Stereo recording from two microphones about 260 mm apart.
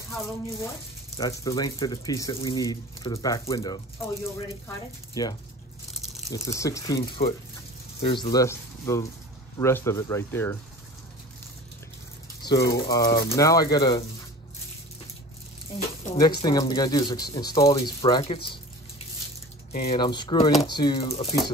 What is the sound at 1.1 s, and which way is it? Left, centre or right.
Speech, centre.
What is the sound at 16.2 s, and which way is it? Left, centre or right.
Speech, centre.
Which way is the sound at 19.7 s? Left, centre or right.
Left.